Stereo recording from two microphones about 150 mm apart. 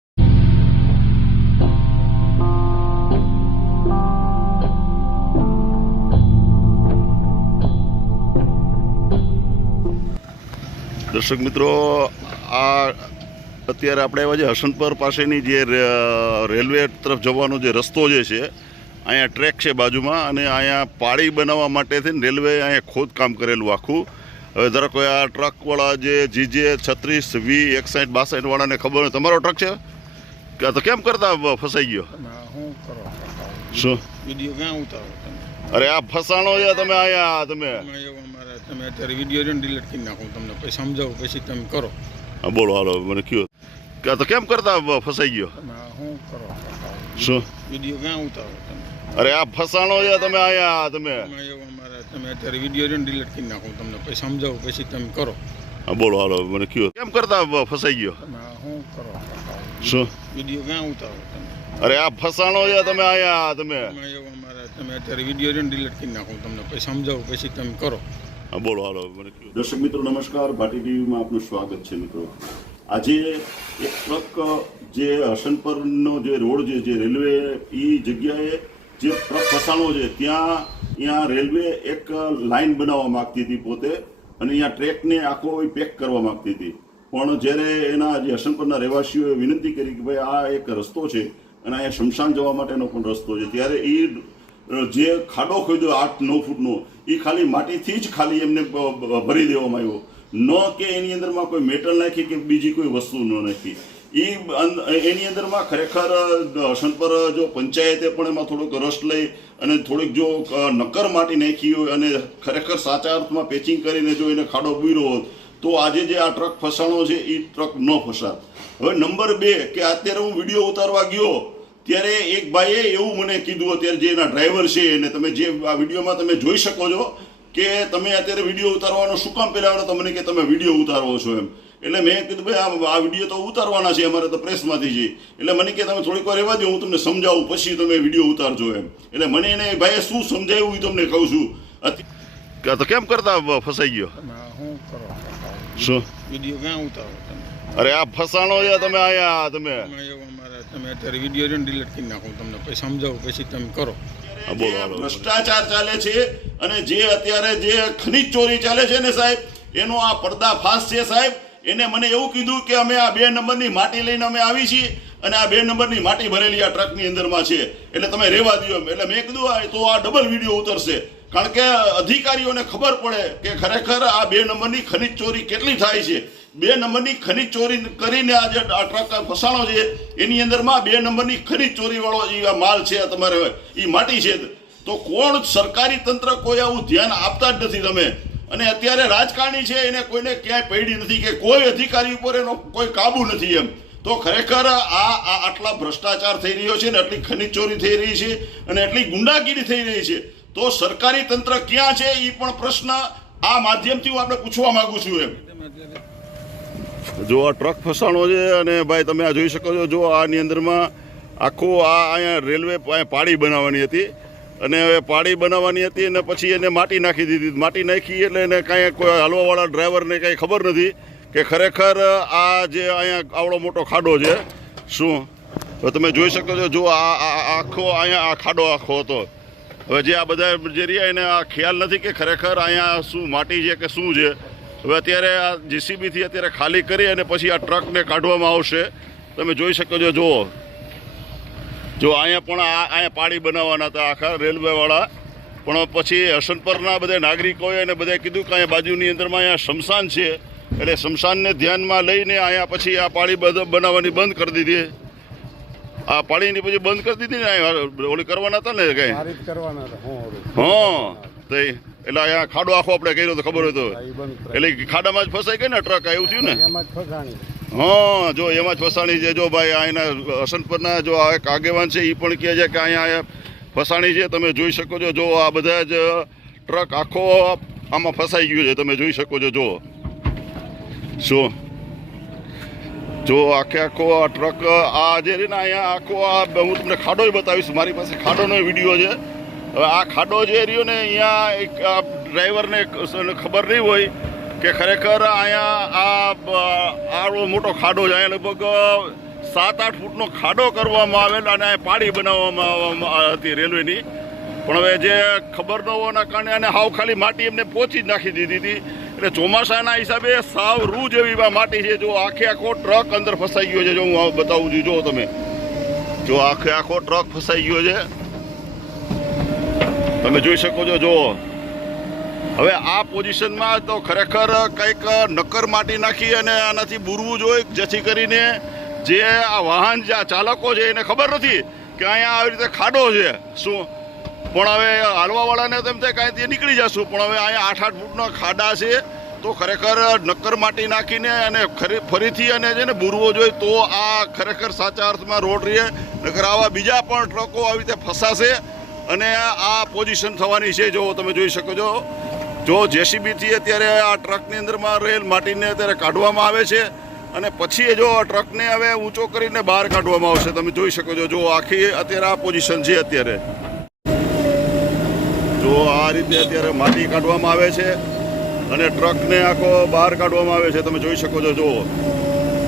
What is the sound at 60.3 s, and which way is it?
Speech, 60° left (ahead or behind).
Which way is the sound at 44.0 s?
5° left (ahead or behind).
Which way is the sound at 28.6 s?
25° left (ahead or behind).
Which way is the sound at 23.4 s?
10° left (ahead or behind).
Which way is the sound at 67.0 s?
70° left (ahead or behind).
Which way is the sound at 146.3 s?
60° left (ahead or behind).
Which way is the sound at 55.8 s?
5° right (ahead or behind).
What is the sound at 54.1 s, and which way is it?
Speech, 70° left (ahead or behind).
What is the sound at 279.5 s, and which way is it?
Speech, 15° left (ahead or behind).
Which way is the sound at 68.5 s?
5° right (ahead or behind).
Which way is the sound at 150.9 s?
55° left (ahead or behind).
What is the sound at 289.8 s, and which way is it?
Speech, 10° left (ahead or behind).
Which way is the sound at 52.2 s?
60° left (ahead or behind).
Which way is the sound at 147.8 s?
20° left (ahead or behind).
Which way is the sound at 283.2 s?
25° left (ahead or behind).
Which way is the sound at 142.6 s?
10° left (ahead or behind).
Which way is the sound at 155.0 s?
15° left (ahead or behind).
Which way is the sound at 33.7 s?
40° left (ahead or behind).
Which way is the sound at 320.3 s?
15° left (ahead or behind).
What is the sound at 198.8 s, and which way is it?
A man's voice, 10° left (ahead or behind).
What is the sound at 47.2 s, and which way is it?
Speech, 45° left (ahead or behind).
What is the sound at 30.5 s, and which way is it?
Speech, 10° left (ahead or behind).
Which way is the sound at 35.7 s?
20° left (ahead or behind).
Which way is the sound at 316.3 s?
10° left (ahead or behind).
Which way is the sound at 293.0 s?
20° left (ahead or behind).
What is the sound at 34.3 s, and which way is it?
Speech, 60° left (ahead or behind).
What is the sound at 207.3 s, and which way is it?
Speech, 5° right (ahead or behind).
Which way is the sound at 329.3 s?
15° left (ahead or behind).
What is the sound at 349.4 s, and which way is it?
A man's voice, 10° left (ahead or behind).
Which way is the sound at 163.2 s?
10° left (ahead or behind).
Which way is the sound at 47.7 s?
60° left (ahead or behind).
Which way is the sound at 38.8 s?
55° left (ahead or behind).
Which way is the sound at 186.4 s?
15° left (ahead or behind).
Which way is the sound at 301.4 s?
15° left (ahead or behind).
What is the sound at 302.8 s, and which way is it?
Speech, 10° left (ahead or behind).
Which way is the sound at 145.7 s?
40° left (ahead or behind).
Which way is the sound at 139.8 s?
15° left (ahead or behind).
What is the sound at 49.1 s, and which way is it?
Speech, 20° left (ahead or behind).